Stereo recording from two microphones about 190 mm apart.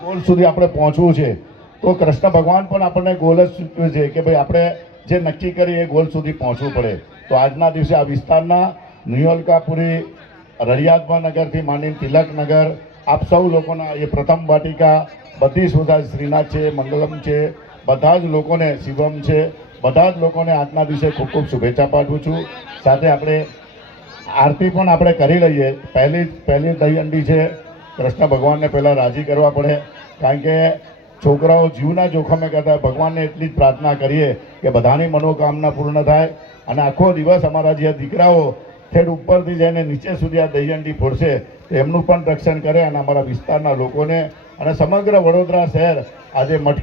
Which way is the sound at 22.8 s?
35° left (ahead or behind).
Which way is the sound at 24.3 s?
35° left (ahead or behind).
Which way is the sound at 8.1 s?
40° left (ahead or behind).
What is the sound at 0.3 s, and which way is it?
A man's voice, 30° left (ahead or behind).